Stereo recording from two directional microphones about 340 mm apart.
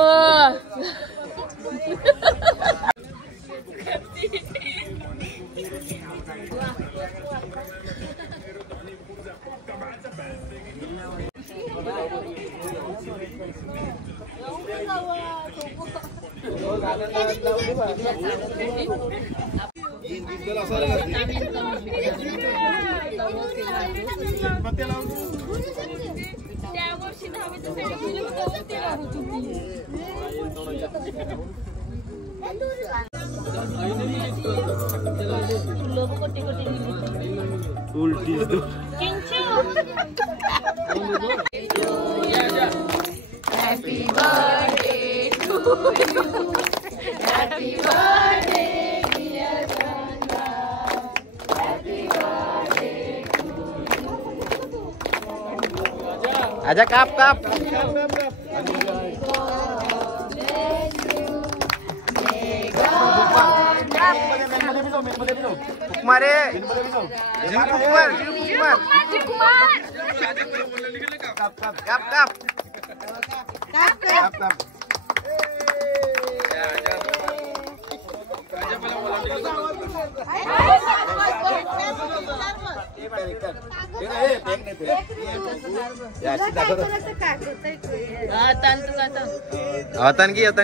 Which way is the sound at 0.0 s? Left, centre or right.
Centre.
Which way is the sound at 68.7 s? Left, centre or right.
Right.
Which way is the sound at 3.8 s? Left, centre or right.
Right.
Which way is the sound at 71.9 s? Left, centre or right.
Centre.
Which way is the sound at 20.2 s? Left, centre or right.
Right.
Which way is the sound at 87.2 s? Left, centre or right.
Right.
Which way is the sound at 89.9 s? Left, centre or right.
Centre.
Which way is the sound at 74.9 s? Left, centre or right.
Right.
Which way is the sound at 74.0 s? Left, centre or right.
Right.